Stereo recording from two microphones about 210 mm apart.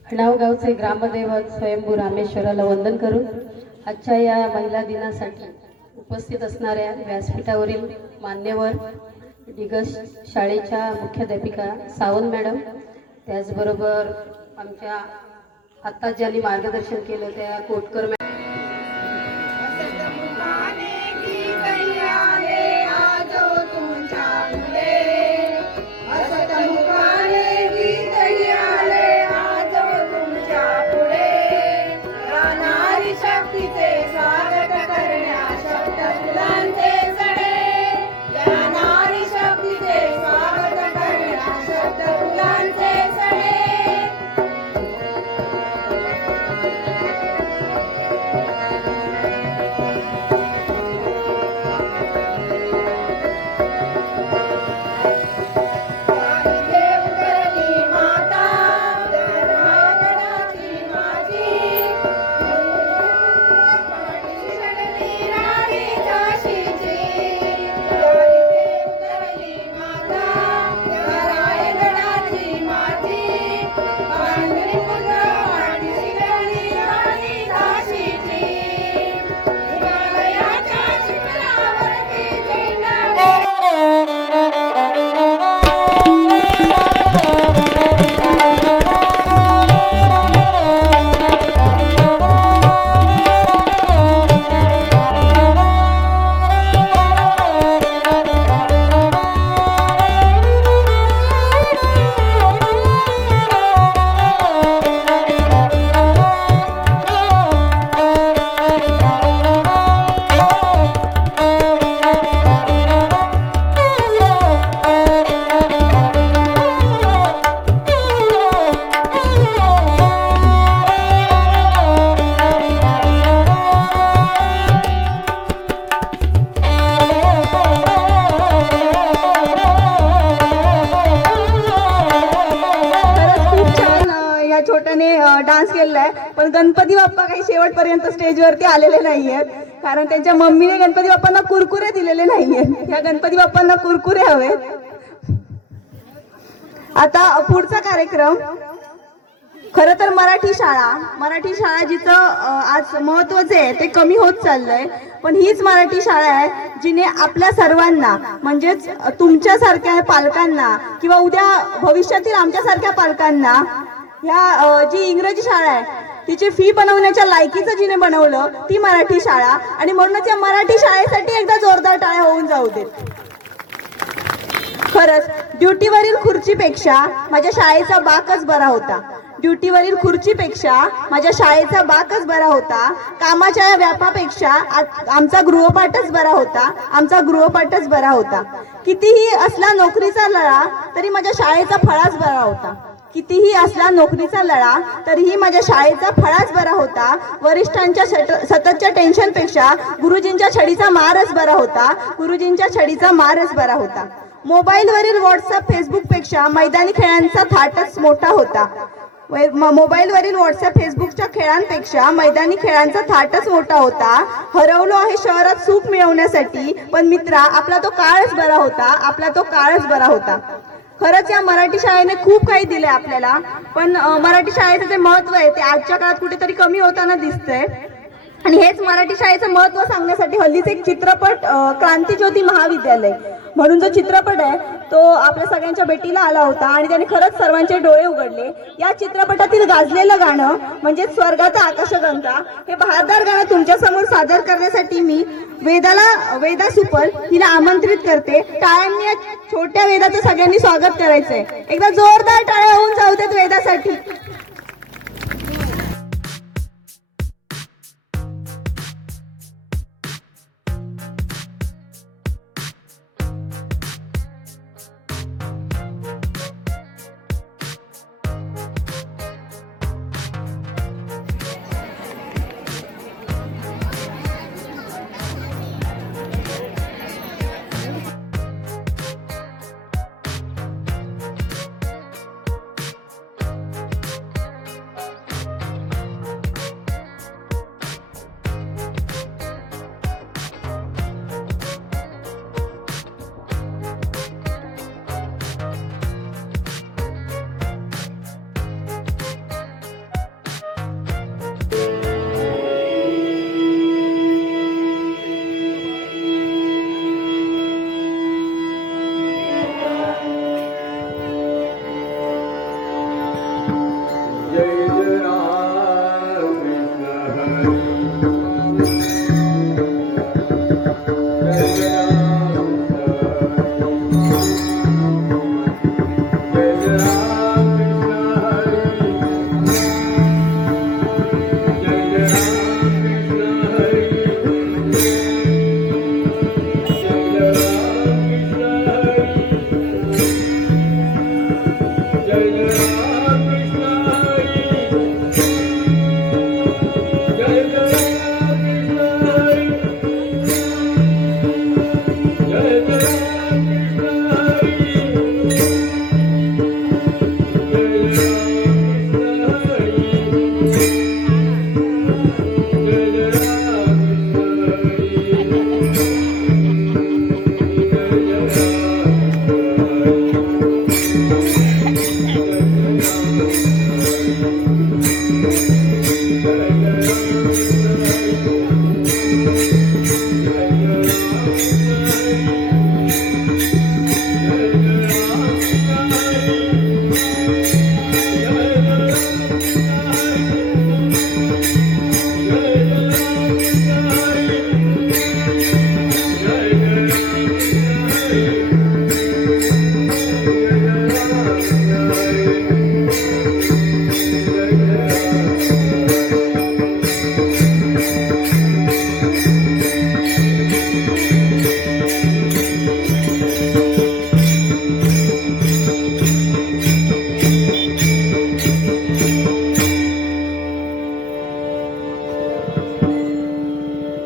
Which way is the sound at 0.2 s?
Centre (ahead or behind).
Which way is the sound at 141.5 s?
50° left (ahead or behind).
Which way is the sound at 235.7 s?
25° left (ahead or behind).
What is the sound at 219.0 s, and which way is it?
A woman's voice, 50° left (ahead or behind).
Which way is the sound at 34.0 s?
25° right (ahead or behind).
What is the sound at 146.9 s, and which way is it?
A man's voice, 30° left (ahead or behind).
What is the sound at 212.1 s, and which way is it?
A woman's voice, 55° left (ahead or behind).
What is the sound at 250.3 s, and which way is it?
Speech, 55° left (ahead or behind).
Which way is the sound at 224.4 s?
50° left (ahead or behind).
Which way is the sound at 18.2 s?
50° right (ahead or behind).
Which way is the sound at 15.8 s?
10° left (ahead or behind).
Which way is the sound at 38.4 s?
25° right (ahead or behind).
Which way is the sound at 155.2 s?
50° left (ahead or behind).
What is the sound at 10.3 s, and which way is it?
A woman's voice, 10° right (ahead or behind).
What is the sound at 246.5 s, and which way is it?
A woman's voice, 55° left (ahead or behind).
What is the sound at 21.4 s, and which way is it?
Music, 50° right (ahead or behind).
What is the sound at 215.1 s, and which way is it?
A woman's voice, 55° left (ahead or behind).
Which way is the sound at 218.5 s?
30° left (ahead or behind).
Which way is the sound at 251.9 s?
30° left (ahead or behind).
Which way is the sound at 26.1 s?
50° right (ahead or behind).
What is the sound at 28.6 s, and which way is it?
Crowd, 15° right (ahead or behind).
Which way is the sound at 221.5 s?
55° left (ahead or behind).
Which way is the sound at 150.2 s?
55° left (ahead or behind).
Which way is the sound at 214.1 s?
30° left (ahead or behind).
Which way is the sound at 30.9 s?
20° right (ahead or behind).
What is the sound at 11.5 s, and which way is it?
A woman's voice, 5° right (ahead or behind).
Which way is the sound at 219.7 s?
30° left (ahead or behind).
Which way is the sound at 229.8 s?
30° left (ahead or behind).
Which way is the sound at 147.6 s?
55° left (ahead or behind).